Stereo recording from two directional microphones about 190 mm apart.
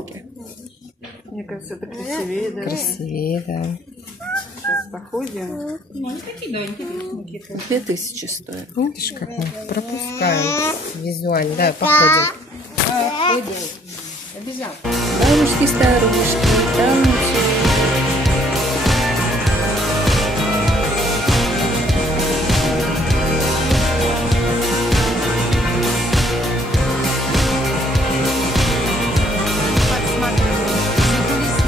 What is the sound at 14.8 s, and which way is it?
A woman's voice, centre (ahead or behind).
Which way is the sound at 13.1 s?
25° left (ahead or behind).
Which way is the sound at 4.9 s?
Centre (ahead or behind).